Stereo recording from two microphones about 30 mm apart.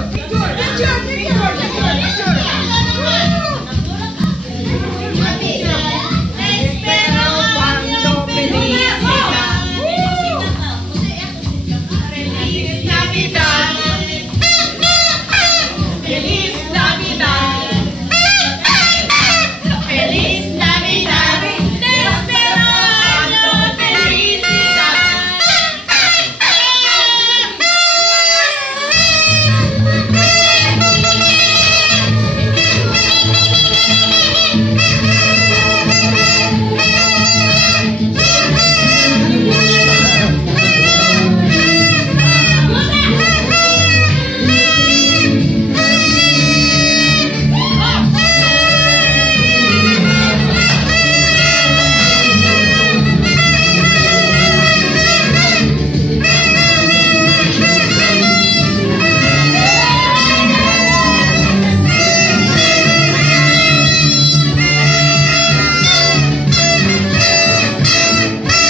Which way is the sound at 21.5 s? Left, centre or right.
Centre.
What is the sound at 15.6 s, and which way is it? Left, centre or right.
Music, centre.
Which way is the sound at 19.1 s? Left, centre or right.
Centre.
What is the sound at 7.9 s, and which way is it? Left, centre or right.
Music, centre.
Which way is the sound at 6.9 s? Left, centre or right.
Right.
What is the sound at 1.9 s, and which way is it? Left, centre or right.
Music, centre.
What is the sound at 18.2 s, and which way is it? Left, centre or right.
Music, left.